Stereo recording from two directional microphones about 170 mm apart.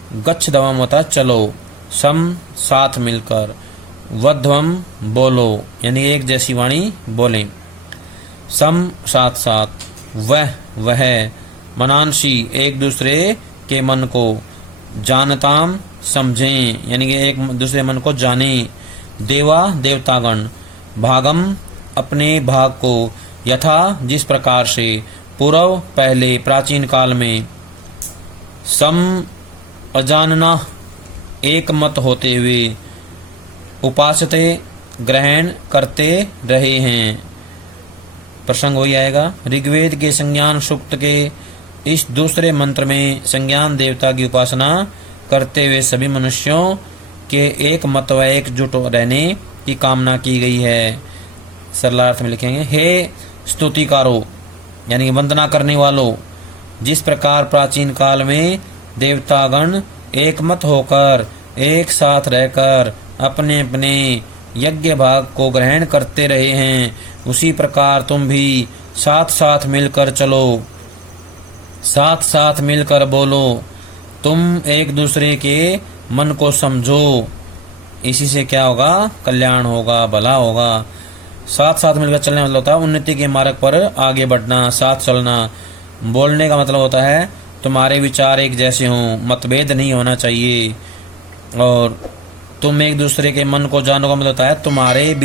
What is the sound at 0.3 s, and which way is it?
A man's voice, 30° right (ahead or behind).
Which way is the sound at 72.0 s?
35° right (ahead or behind).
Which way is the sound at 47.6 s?
35° right (ahead or behind).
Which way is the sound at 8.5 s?
30° right (ahead or behind).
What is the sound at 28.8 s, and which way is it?
Speech, 30° right (ahead or behind).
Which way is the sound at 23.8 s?
35° right (ahead or behind).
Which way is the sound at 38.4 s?
35° right (ahead or behind).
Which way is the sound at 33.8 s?
35° right (ahead or behind).